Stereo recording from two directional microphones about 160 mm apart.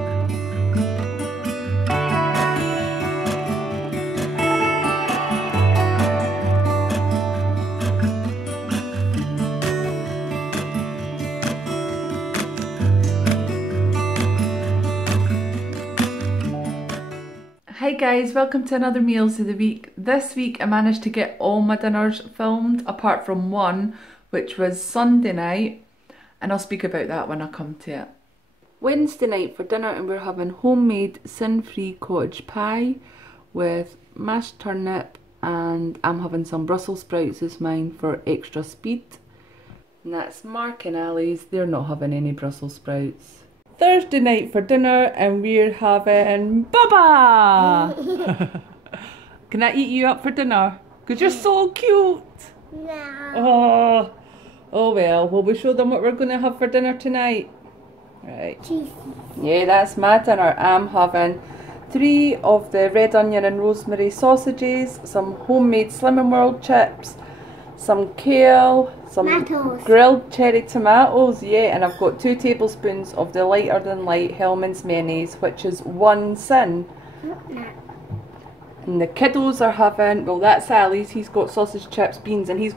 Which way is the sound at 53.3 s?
30° right (ahead or behind).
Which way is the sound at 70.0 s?
20° right (ahead or behind).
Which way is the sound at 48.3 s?
30° right (ahead or behind).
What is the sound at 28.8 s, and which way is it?
Speech, 20° right (ahead or behind).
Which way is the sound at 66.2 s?
10° right (ahead or behind).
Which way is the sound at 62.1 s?
25° right (ahead or behind).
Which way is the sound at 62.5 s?
25° right (ahead or behind).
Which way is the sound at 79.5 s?
5° right (ahead or behind).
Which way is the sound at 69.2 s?
45° right (ahead or behind).